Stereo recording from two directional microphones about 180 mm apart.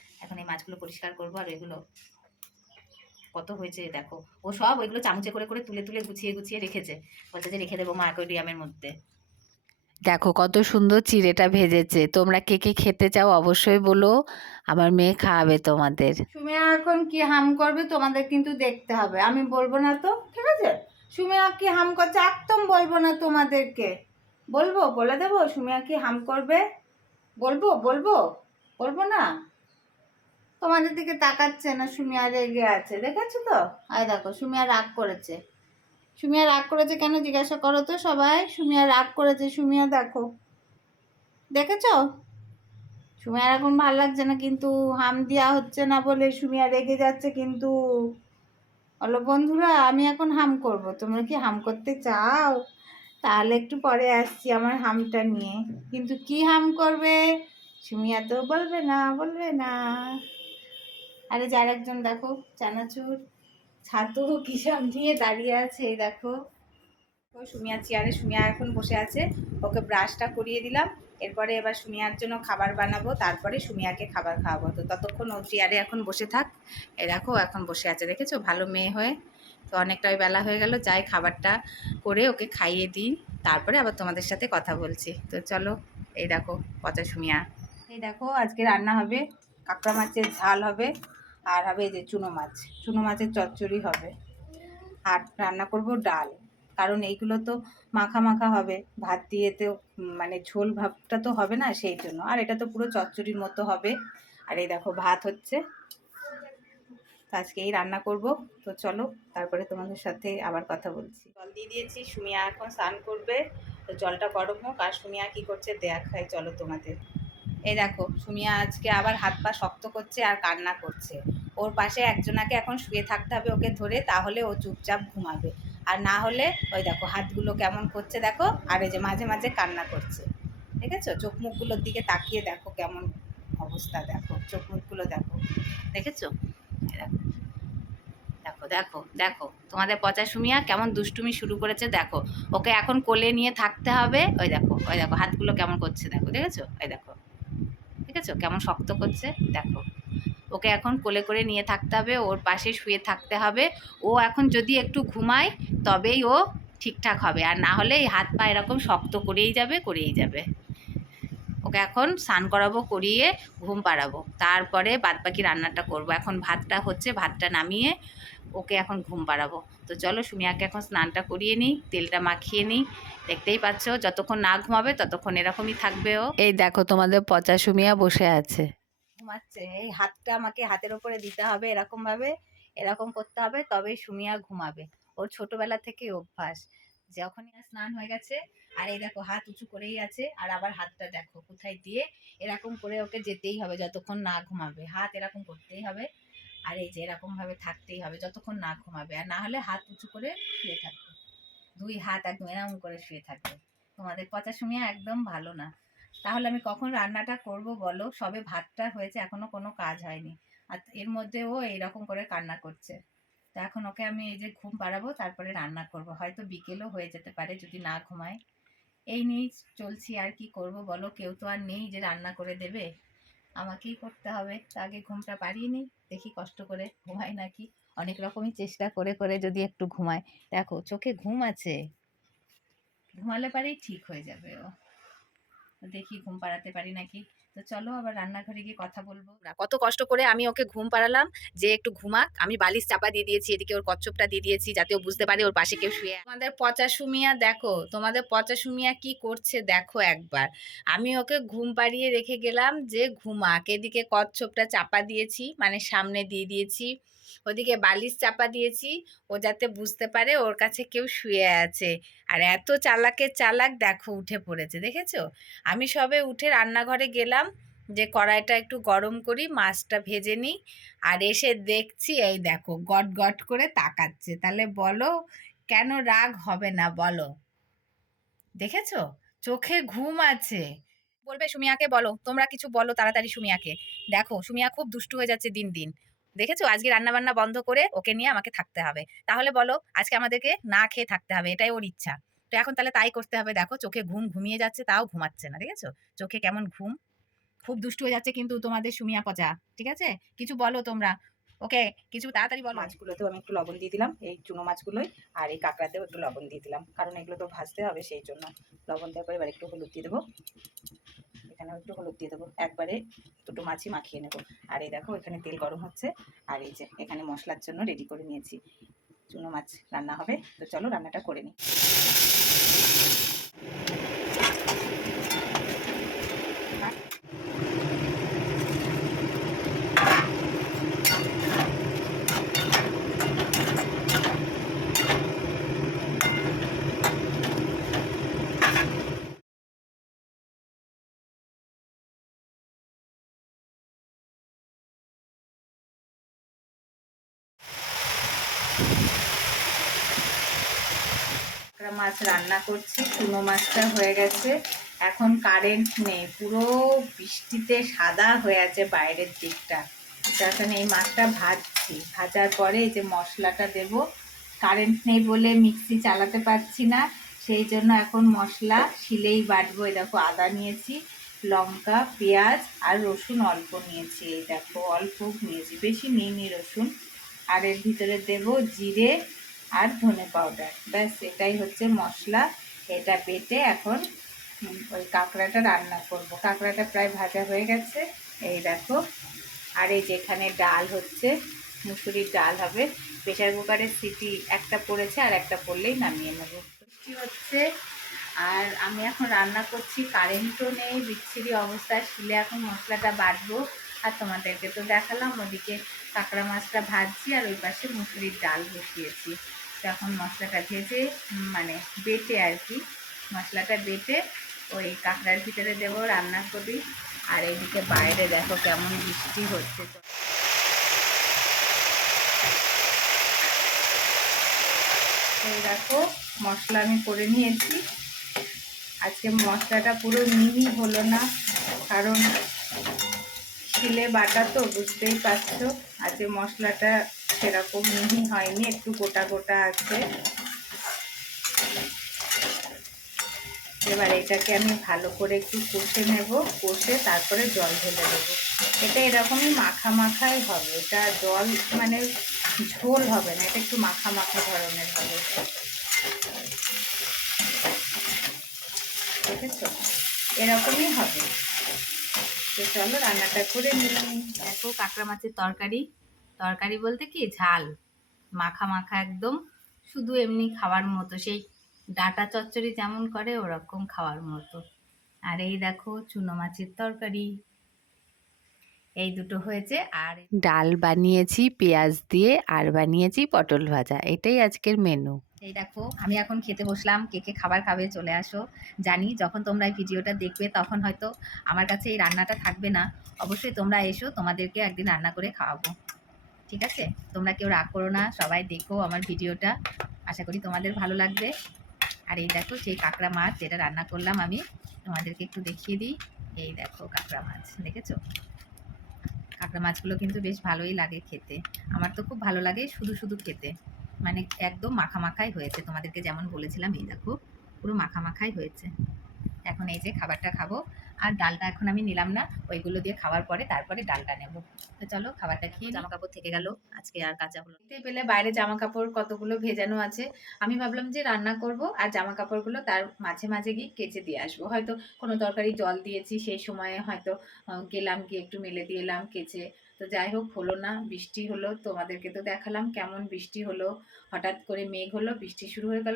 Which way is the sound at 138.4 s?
10° left (ahead or behind).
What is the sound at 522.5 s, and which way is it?
Speech, 20° right (ahead or behind).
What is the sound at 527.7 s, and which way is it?
A woman's voice, 10° left (ahead or behind).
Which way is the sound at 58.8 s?
Centre (ahead or behind).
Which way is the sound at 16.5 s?
15° left (ahead or behind).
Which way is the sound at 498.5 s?
15° right (ahead or behind).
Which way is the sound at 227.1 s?
10° left (ahead or behind).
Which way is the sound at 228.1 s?
30° left (ahead or behind).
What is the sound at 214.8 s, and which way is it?
Speech, 35° left (ahead or behind).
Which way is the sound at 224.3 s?
10° left (ahead or behind).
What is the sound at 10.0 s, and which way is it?
Speech, 70° right (ahead or behind).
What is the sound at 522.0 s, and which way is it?
Speech, 15° right (ahead or behind).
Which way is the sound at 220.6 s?
10° left (ahead or behind).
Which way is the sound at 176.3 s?
75° right (ahead or behind).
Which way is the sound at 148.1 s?
Centre (ahead or behind).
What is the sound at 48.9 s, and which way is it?
A woman's voice, 20° right (ahead or behind).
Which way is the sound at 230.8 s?
80° left.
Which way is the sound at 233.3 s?
35° left (ahead or behind).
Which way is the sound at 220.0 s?
35° left (ahead or behind).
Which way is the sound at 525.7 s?
10° right (ahead or behind).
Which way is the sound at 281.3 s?
5° left (ahead or behind).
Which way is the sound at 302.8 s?
20° right (ahead or behind).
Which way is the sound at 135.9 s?
5° left (ahead or behind).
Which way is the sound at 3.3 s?
45° left (ahead or behind).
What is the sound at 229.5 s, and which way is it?
Speech, 20° left (ahead or behind).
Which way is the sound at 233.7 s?
10° left (ahead or behind).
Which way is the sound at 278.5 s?
15° right (ahead or behind).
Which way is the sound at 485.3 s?
20° right (ahead or behind).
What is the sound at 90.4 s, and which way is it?
Speech, 5° right (ahead or behind).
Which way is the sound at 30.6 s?
15° right (ahead or behind).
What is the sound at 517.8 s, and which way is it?
Speech, 15° right (ahead or behind).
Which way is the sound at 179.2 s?
15° right (ahead or behind).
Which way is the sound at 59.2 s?
20° right (ahead or behind).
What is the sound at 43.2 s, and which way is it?
A woman's voice, 20° right (ahead or behind).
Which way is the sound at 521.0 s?
5° right (ahead or behind).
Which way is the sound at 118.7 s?
5° left (ahead or behind).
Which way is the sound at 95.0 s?
5° right (ahead or behind).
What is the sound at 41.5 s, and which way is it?
A woman's voice, 25° right (ahead or behind).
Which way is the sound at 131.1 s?
5° left (ahead or behind).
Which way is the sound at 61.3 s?
35° right (ahead or behind).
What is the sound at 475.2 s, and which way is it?
A woman's voice, 10° right (ahead or behind).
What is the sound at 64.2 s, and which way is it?
A woman's voice, 30° right (ahead or behind).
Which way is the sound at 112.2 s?
5° right (ahead or behind).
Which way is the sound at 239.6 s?
Centre (ahead or behind).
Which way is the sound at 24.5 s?
5° right (ahead or behind).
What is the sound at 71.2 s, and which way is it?
A woman's voice, centre (ahead or behind).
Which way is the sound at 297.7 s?
15° right (ahead or behind).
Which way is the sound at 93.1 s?
5° right (ahead or behind).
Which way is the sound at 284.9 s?
5° right (ahead or behind).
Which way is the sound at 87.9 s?
5° right (ahead or behind).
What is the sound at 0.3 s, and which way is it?
Speech, 50° left (ahead or behind).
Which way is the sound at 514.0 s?
20° right (ahead or behind).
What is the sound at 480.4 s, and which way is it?
A woman's voice, 60° right (ahead or behind).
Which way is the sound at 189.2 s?
20° left (ahead or behind).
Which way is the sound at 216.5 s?
30° left (ahead or behind).